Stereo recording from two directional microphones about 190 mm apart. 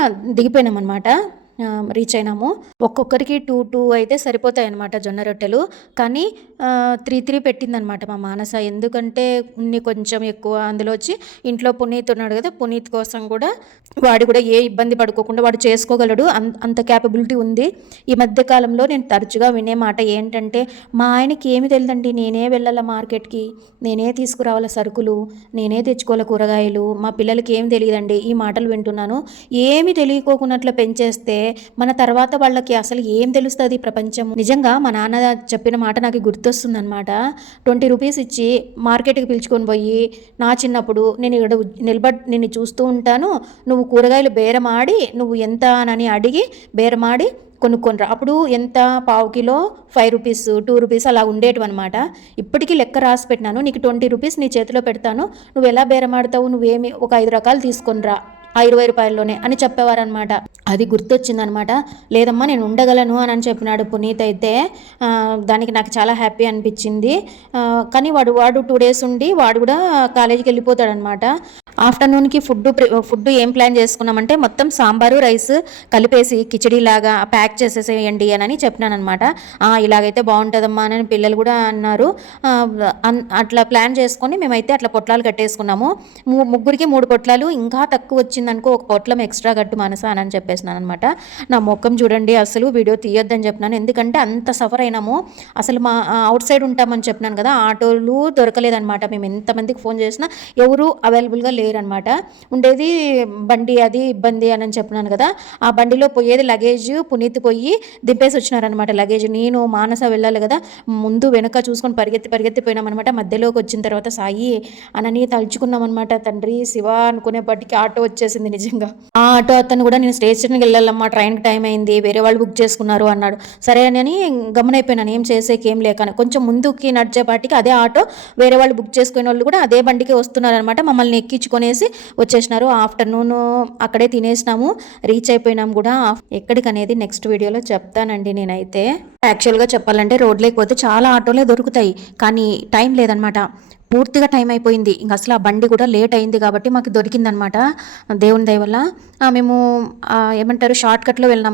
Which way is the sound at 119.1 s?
45° right (ahead or behind).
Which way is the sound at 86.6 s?
40° right (ahead or behind).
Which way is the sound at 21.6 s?
35° right (ahead or behind).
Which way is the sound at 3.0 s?
45° right (ahead or behind).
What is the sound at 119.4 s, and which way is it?
A woman's voice, 30° right (ahead or behind).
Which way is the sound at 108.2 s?
40° right (ahead or behind).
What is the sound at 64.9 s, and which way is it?
A woman's voice, 40° right (ahead or behind).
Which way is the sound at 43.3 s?
35° right (ahead or behind).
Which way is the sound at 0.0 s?
40° right (ahead or behind).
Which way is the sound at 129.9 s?
40° right (ahead or behind).